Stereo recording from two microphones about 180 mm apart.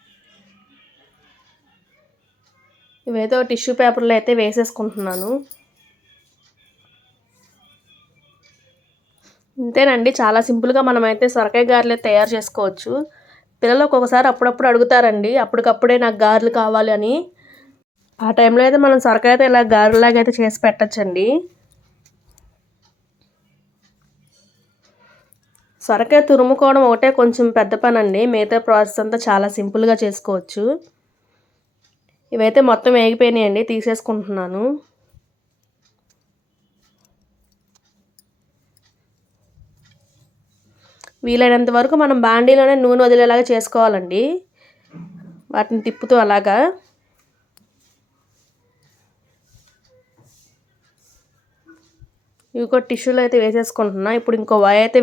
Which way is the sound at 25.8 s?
15° left (ahead or behind).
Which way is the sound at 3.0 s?
5° right (ahead or behind).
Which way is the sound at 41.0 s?
5° right (ahead or behind).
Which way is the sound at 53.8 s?
Centre (ahead or behind).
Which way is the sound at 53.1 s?
15° left (ahead or behind).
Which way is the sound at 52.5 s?
5° right (ahead or behind).